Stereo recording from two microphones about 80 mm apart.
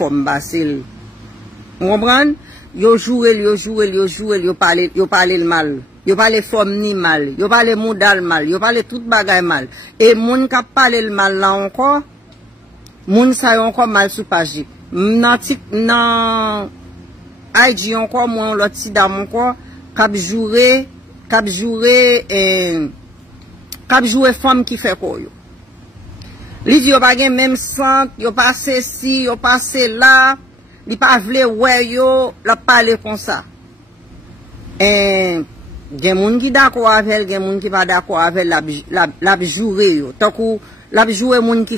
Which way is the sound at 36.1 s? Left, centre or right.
Right.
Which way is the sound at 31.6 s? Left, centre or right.
Right.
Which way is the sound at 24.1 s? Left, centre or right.
Right.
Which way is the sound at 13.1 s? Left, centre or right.
Right.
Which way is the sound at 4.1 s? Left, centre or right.
Right.